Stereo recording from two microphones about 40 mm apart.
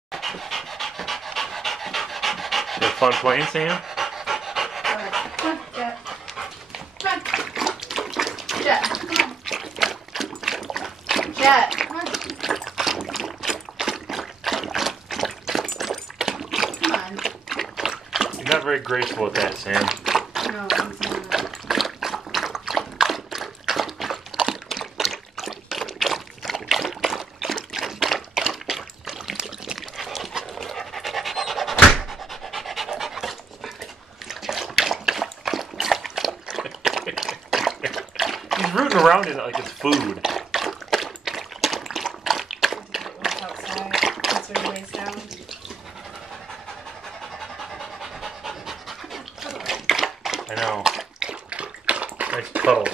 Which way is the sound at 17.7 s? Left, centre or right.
Centre.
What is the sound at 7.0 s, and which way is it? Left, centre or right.
Bathtub, centre.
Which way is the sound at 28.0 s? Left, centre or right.
Centre.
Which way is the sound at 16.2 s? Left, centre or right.
Centre.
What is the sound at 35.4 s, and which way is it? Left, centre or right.
Liquid, centre.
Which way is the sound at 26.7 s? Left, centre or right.
Centre.